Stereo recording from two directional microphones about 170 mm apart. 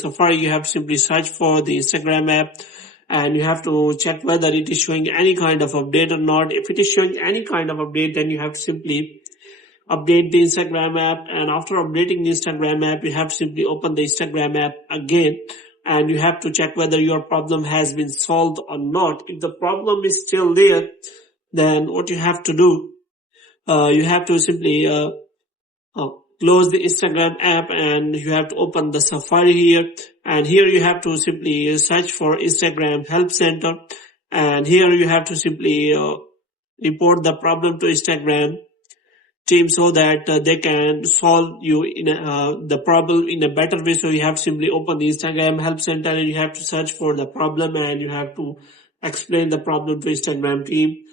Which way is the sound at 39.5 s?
45° left (ahead or behind).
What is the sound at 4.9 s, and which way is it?
Speech, 40° left (ahead or behind).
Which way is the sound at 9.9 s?
35° left (ahead or behind).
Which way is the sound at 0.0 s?
35° left (ahead or behind).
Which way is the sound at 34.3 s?
40° left (ahead or behind).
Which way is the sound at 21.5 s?
30° left (ahead or behind).